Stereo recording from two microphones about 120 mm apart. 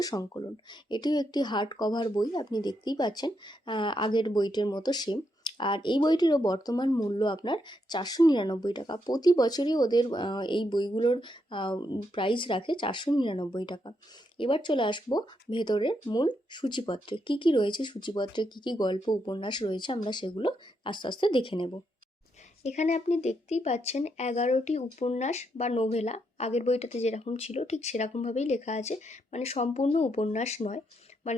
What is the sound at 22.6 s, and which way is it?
Speech, 75° left (ahead or behind).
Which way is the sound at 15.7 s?
40° left (ahead or behind).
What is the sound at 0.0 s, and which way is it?
Speech, 30° left (ahead or behind).